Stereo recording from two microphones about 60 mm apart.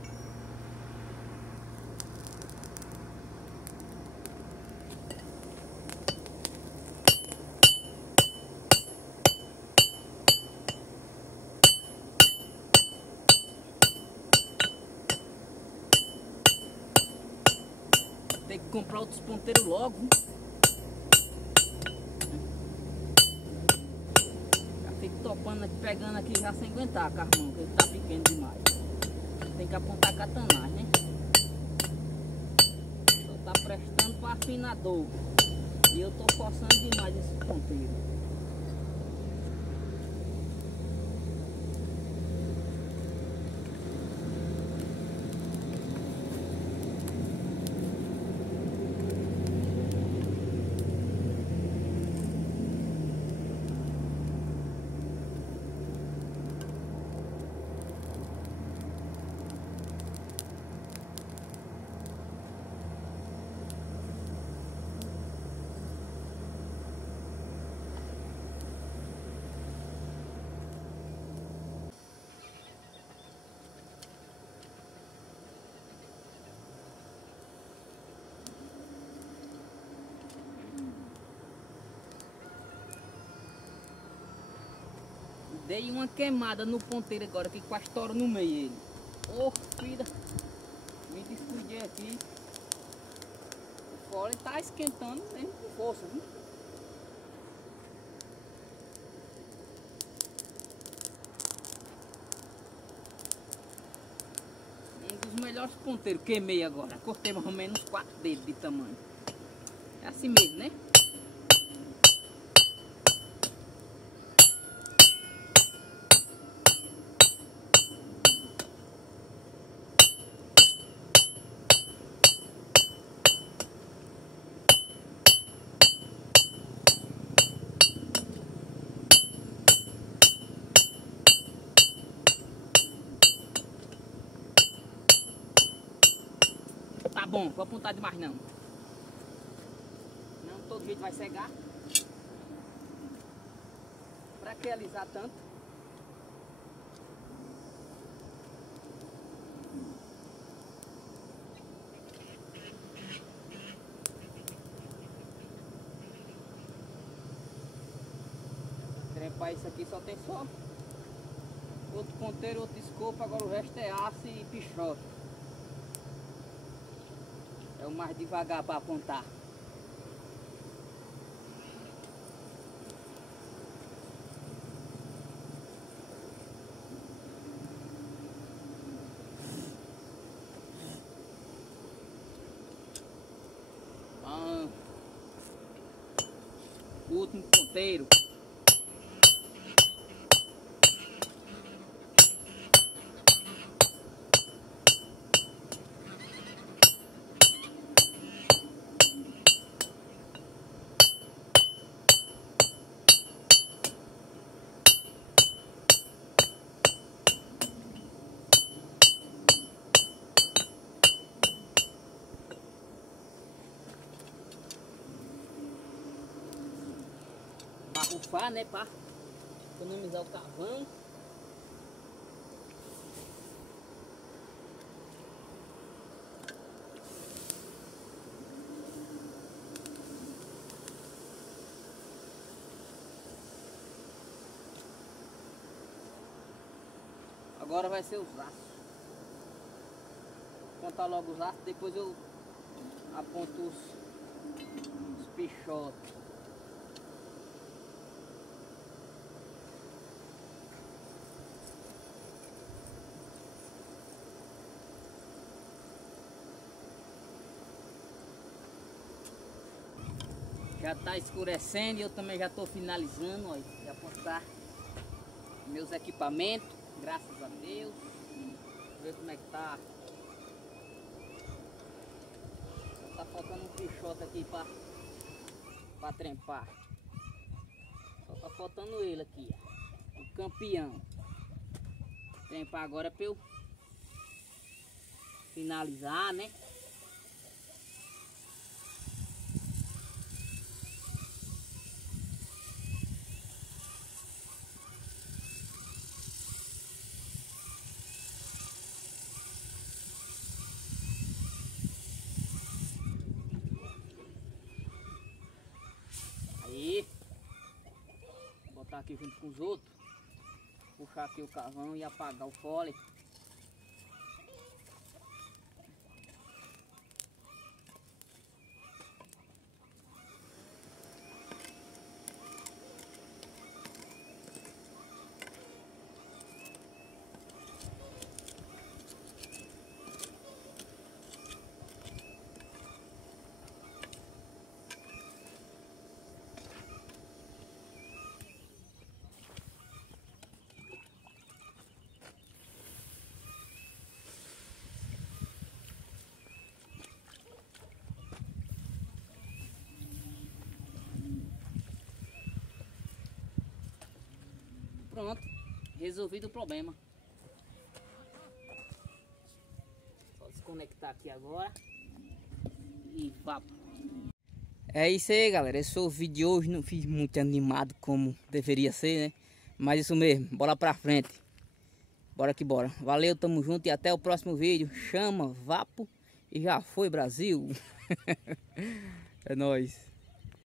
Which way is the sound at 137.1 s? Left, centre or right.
Centre.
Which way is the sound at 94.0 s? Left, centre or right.
Centre.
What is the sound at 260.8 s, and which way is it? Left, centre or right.
Speech, centre.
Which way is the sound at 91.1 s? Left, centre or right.
Centre.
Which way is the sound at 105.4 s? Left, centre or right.
Right.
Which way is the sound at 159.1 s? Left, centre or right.
Centre.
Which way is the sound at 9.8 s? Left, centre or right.
Centre.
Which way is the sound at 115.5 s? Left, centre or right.
Right.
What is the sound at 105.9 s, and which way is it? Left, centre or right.
Speech, centre.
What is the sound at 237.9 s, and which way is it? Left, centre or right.
Speech, centre.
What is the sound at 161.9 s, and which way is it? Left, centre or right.
Speech, centre.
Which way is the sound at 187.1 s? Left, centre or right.
Centre.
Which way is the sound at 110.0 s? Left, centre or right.
Centre.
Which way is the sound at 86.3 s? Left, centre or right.
Centre.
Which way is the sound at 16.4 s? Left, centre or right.
Centre.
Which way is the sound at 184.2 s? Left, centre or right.
Centre.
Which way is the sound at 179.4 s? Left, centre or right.
Right.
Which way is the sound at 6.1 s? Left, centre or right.
Centre.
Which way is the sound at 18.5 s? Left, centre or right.
Centre.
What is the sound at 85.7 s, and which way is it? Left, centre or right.
Speech, right.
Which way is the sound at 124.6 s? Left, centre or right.
Centre.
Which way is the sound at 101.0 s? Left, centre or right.
Centre.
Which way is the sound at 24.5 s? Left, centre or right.
Centre.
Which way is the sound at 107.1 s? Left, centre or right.
Right.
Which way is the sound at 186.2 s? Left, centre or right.
Centre.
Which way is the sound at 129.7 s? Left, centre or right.
Right.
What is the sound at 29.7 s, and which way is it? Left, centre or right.
Hammer, centre.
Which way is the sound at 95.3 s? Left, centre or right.
Centre.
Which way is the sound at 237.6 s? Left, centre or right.
Centre.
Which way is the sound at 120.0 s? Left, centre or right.
Centre.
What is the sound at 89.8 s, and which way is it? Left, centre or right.
Speech, centre.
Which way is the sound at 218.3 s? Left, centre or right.
Right.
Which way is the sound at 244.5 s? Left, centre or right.
Centre.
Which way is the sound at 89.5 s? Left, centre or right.
Centre.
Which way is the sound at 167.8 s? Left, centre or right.
Centre.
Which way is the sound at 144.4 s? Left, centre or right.
Centre.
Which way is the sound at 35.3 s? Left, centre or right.
Centre.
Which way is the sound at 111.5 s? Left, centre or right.
Centre.